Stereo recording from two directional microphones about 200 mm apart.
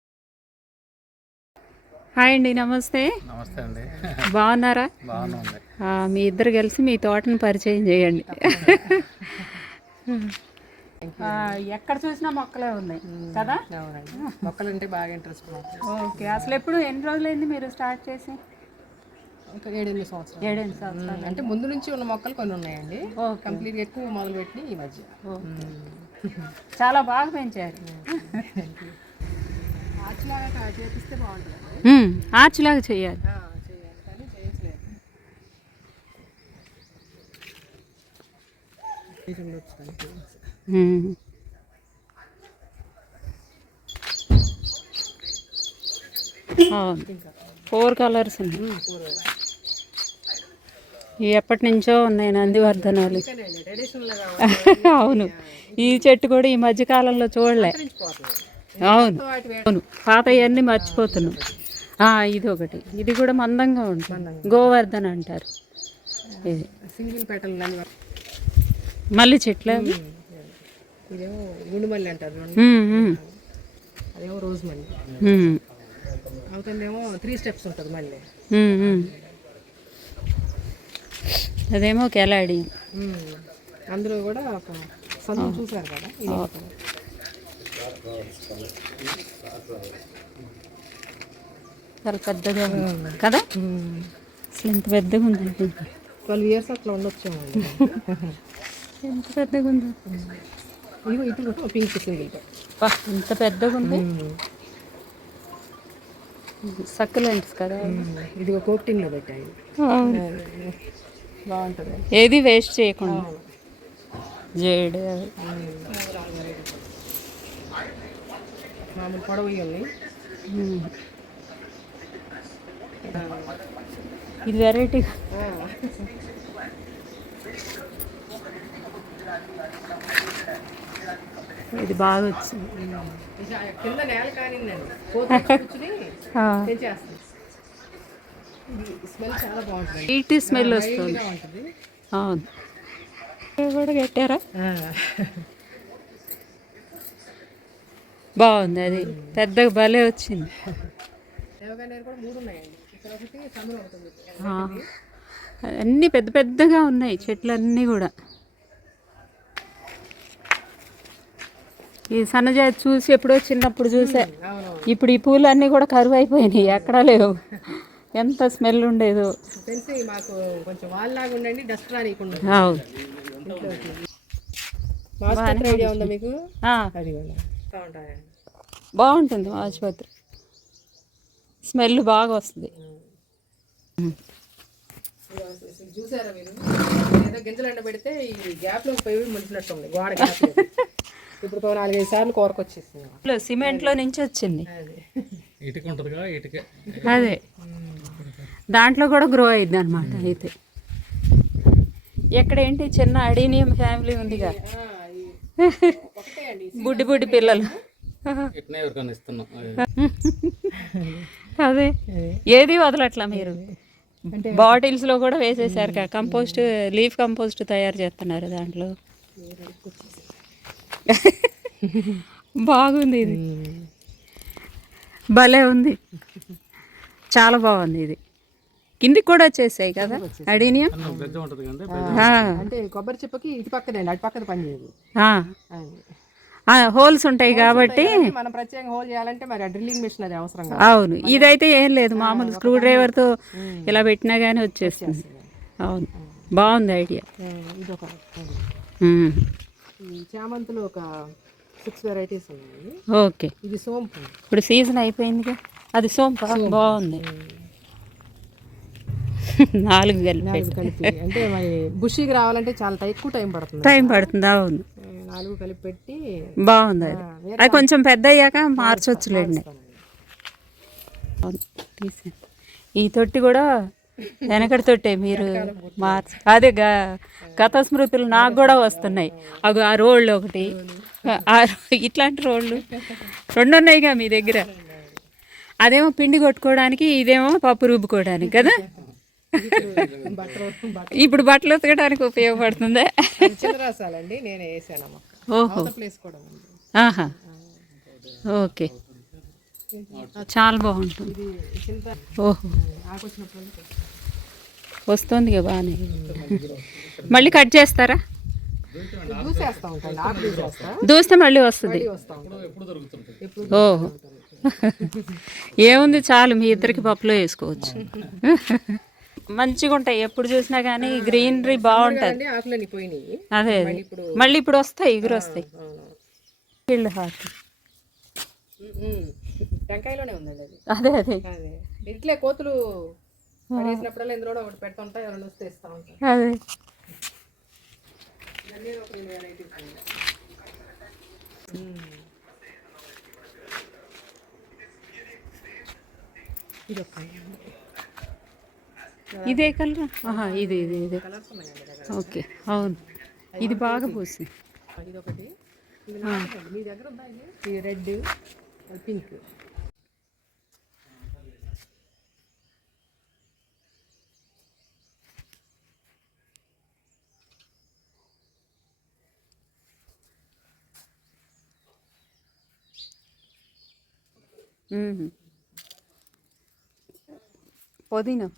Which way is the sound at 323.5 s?
Centre (ahead or behind).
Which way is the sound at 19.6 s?
25° right (ahead or behind).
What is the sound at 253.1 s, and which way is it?
Speech, 5° right (ahead or behind).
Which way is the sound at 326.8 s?
5° right (ahead or behind).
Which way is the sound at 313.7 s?
Centre (ahead or behind).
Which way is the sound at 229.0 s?
10° right (ahead or behind).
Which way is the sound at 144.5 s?
40° left (ahead or behind).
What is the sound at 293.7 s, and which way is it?
A woman's voice, 50° right (ahead or behind).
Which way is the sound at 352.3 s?
Centre (ahead or behind).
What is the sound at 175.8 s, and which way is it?
A woman's voice, 35° left (ahead or behind).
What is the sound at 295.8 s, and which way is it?
Speech, 20° right (ahead or behind).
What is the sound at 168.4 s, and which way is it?
Speech, 15° left (ahead or behind).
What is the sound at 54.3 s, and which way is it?
Speech, 5° left (ahead or behind).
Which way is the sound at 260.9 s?
5° right (ahead or behind).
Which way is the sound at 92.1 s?
10° left (ahead or behind).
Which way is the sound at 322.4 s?
55° right (ahead or behind).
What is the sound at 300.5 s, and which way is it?
Speech, centre (ahead or behind).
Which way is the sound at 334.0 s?
30° right (ahead or behind).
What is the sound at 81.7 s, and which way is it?
Speech, 5° left (ahead or behind).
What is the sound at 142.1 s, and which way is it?
Speech, centre (ahead or behind).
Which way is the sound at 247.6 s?
25° right (ahead or behind).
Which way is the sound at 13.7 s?
25° right (ahead or behind).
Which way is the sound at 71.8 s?
50° right (ahead or behind).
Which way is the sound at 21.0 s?
25° right (ahead or behind).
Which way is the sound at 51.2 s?
Centre (ahead or behind).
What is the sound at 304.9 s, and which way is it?
A woman's voice, 10° right (ahead or behind).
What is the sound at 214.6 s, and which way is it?
Speech, 5° right (ahead or behind).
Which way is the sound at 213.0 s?
5° right (ahead or behind).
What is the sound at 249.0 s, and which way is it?
Speech, 5° right (ahead or behind).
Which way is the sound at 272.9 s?
10° right (ahead or behind).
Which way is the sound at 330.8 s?
10° right (ahead or behind).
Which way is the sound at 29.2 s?
60° right (ahead or behind).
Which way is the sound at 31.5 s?
60° right (ahead or behind).